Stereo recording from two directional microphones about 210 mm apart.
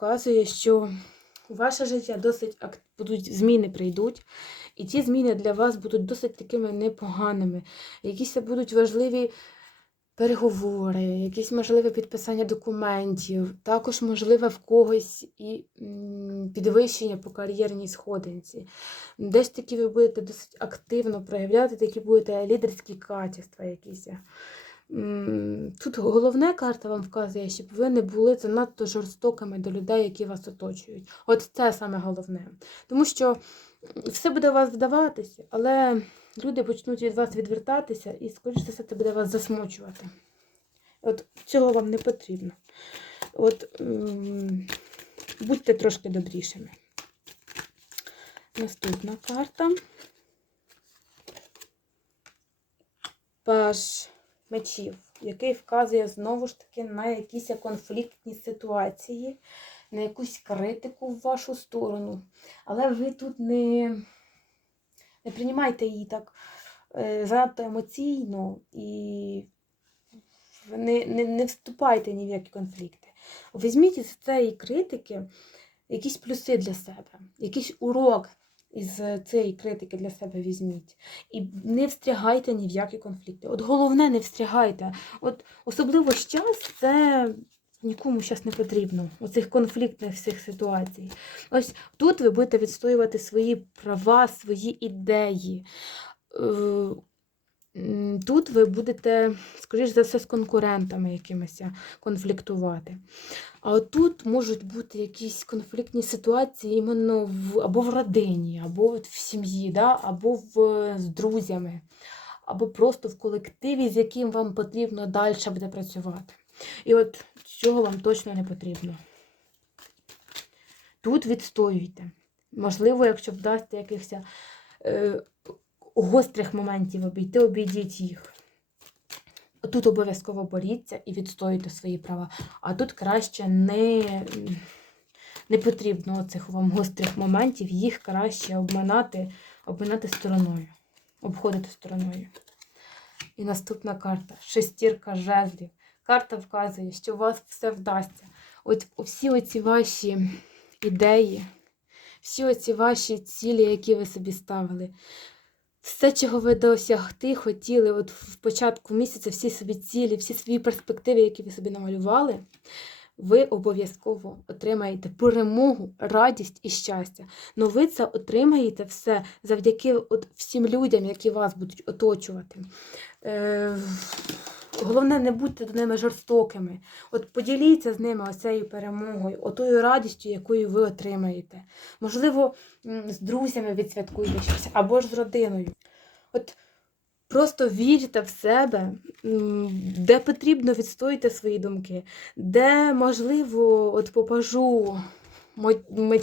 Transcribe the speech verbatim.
показує, що у ваше життя досить будуть зміни прийдуть, і ті зміни для вас будуть досить такими непоганими. Якісь будуть важливі переговори, якісь можливе підписання документів, також можливе в когось і підвищення по кар'єрній сходинці. Десь такі ви будете досить активно проявляти, такі будете лідерські качества якісь. Тут головна карта вам вказує, щоб ви не були занадто жорстокими до людей, які вас оточують. От це саме головне. Тому що все буде у вас вдаватися, але люди почнуть від вас відвертатися і, скоріше за все, це буде вас засмучувати. От цього вам не потрібно. От м- будьте трошки добрішими. Наступна карта. Паж мечів, який вказує знову ж таки на якісь конфліктні ситуації, на якусь критику в вашу сторону. Але ви тут не, не приймайте її так е, занадто емоційно і не, не, не вступайте ні в які конфлікти. Візьміть із цієї критики якісь плюси для себе, якийсь урок із цієї критики для себе візьміть. І не встрягайте ні в які конфлікти. От головне, не встрягайте. От особливо час це нікому зараз не потрібно. Оцих конфліктних всіх ситуацій. Ось тут ви будете відстоювати свої права, свої ідеї. Тут ви будете, скоріш за все, з конкурентами якимись конфліктувати. А от тут можуть бути якісь конфліктні ситуації іменно в, або в родині, або в сім'ї, да? Або в, з друзями, або просто в колективі, з яким вам потрібно далі буде працювати. І от цього вам точно не потрібно. Тут відстоюйте. Можливо, якщо вдасться якихось е, гострих моментів обійти, обійдіть їх. Тут обов'язково боріться і відстоюйте свої права. А тут краще не, не потрібно цих вам гострих моментів, їх краще обминати, обминати стороною, обходити стороною. І наступна карта. Шестірка жезлів. Карта вказує, що у вас все вдасться. От всі оці ваші ідеї, всі оці ваші цілі, які ви собі ставили, все, чого ви досягти хотіли, от в початку місяця, всі собі цілі, всі свої перспективи, які ви собі намалювали, ви обов'язково отримаєте перемогу, радість і щастя. Но ви це отримаєте все завдяки от всім людям, які вас будуть оточувати. Е- Головне, не будьте до ними жорстокими. От поділіться з ними оцею перемогою, отою радістю, якою ви отримаєте. Можливо, з друзями відсвяткуєте щось, або ж з родиною. От просто вірте в себе, де потрібно відстоїте свої думки, де, можливо, от по пажу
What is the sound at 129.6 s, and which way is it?
Speech, 30° left (ahead or behind).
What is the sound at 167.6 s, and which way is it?
A woman's voice, 30° left (ahead or behind).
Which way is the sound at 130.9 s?
25° left (ahead or behind).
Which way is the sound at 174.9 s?
10° left (ahead or behind).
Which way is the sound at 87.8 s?
40° left (ahead or behind).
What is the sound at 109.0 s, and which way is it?
Speech, 25° left (ahead or behind).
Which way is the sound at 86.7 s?
35° left (ahead or behind).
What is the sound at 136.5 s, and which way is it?
Speech, 40° left (ahead or behind).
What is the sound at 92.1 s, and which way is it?
Speech, 40° left (ahead or behind).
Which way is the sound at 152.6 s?
20° left (ahead or behind).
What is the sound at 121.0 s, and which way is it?
Speech, 35° left (ahead or behind).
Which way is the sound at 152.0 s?
30° left (ahead or behind).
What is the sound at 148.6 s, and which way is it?
Speech, 45° left (ahead or behind).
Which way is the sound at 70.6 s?
15° left (ahead or behind).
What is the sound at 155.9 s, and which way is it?
A woman's voice, 25° left (ahead or behind).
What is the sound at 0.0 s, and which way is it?
Speech, 20° left (ahead or behind).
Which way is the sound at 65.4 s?
20° left (ahead or behind).